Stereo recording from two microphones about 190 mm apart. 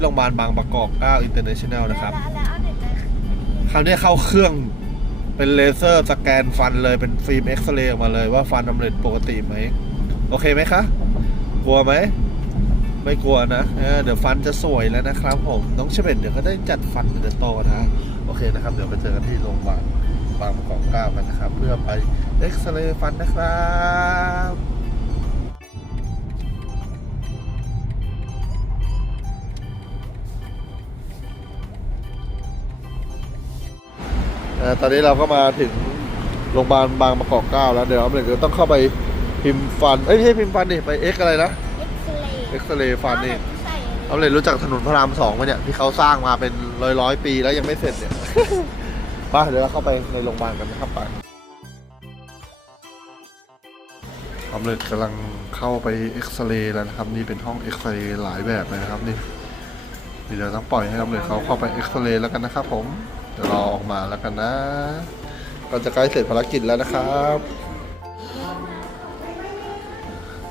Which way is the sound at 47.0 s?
Centre (ahead or behind).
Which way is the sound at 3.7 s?
65° right (ahead or behind).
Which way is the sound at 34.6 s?
5° right (ahead or behind).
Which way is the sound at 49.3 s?
15° right (ahead or behind).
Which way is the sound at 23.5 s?
15° right (ahead or behind).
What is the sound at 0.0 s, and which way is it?
Speech, 60° right (ahead or behind).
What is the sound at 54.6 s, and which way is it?
Speech, centre (ahead or behind).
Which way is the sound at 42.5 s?
5° right (ahead or behind).